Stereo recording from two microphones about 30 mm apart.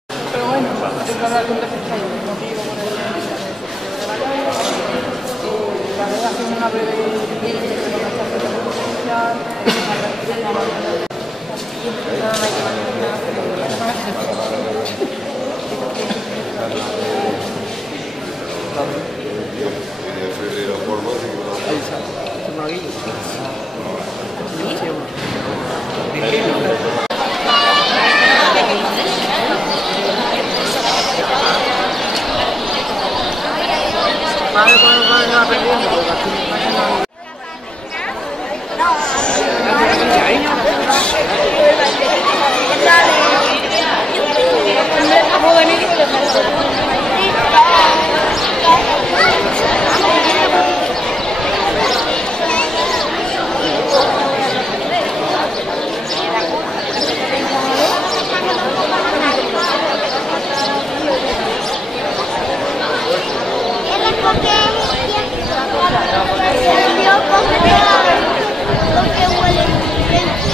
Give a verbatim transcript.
Pero bueno, es verdad que un defensa y el motivo por el que la relación una breve vídeo que lo que está haciendo potencial,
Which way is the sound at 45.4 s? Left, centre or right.
Left.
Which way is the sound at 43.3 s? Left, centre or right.
Left.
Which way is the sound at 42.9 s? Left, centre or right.
Left.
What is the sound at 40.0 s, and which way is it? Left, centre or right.
Chatter, left.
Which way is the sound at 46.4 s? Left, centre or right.
Centre.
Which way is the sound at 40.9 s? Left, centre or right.
Left.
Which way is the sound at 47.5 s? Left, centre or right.
Left.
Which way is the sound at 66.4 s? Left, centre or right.
Left.